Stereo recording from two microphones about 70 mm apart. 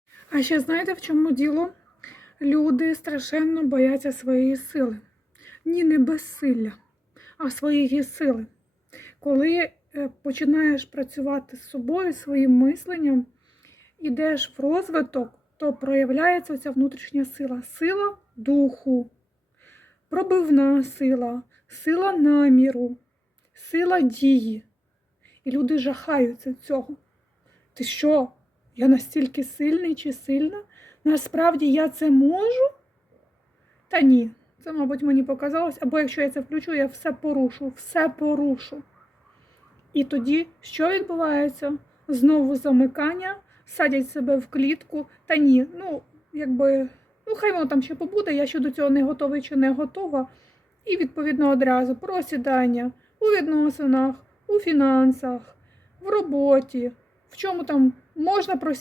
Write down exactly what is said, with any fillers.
А ще знаєте, в чому діло? Люди страшенно бояться своєї сили. Ні, не безсилля, а своєї сили. Коли починаєш працювати з собою, своїм мисленням, ідеш в розвиток, то проявляється ця внутрішня сила. Сила духу, пробивна сила, сила наміру, сила дії. І люди жахаються цього. Ти що, я настільки сильний чи сильна? Насправді я це можу? Та ні, це, мабуть, мені показалось. Або якщо я це включу, я все порушу, все порушу. І тоді, що відбувається? Знову замикання, садять себе в клітку. Та ні, ну, якби, ну, хай воно там ще побуде, я ще до цього не готовий чи не готова. І, відповідно, одразу просідання у відносинах, у фінансах, в роботі, в чому там можна просідати.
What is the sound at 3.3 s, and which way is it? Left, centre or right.
Speech, left.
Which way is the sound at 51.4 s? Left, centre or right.
Left.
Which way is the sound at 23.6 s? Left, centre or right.
Left.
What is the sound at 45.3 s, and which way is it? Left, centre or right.
A woman's voice, left.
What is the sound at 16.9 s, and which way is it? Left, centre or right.
Speech, left.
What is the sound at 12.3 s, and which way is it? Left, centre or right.
Speech, left.